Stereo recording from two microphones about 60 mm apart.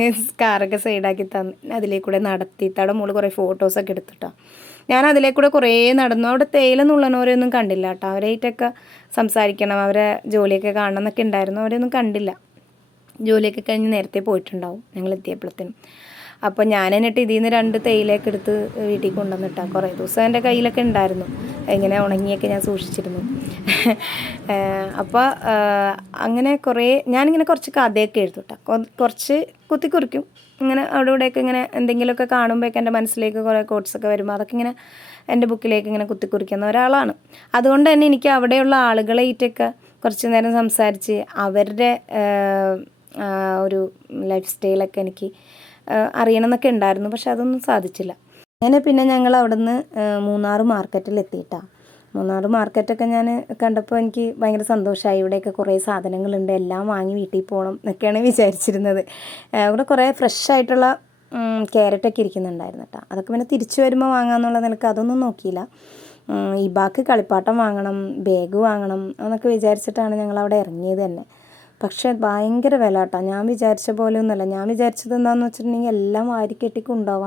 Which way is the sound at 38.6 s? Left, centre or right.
Centre.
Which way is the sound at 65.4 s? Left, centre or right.
Left.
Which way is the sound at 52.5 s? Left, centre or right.
Left.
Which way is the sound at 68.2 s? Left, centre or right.
Left.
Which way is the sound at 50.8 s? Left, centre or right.
Left.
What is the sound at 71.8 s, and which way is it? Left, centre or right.
A woman's voice, left.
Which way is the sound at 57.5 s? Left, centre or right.
Centre.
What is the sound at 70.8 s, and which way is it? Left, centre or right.
Speech, left.